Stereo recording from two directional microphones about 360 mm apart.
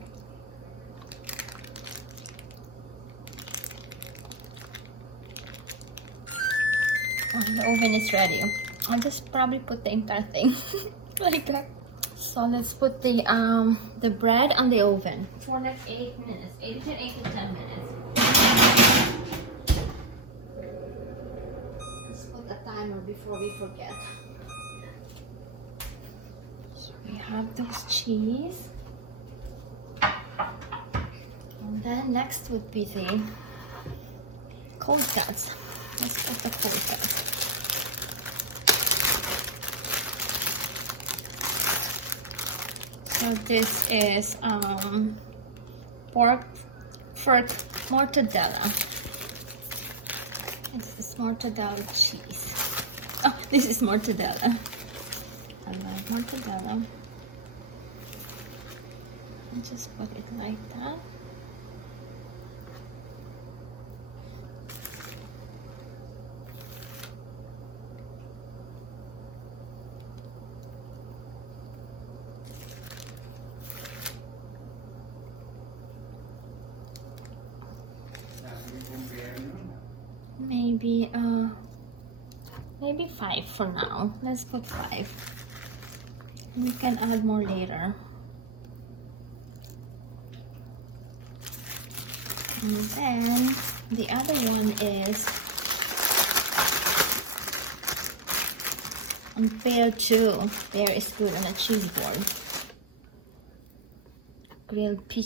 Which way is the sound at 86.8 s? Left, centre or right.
Centre.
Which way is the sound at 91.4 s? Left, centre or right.
Centre.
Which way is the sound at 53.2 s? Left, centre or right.
Centre.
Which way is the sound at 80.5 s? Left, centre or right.
Centre.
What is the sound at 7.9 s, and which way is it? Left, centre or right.
A woman's voice, centre.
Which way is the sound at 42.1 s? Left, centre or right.
Centre.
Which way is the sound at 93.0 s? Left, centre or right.
Centre.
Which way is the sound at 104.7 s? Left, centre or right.
Centre.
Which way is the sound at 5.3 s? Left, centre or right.
Centre.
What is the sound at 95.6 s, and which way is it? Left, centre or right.
Crumpling, centre.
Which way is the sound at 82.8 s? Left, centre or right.
Centre.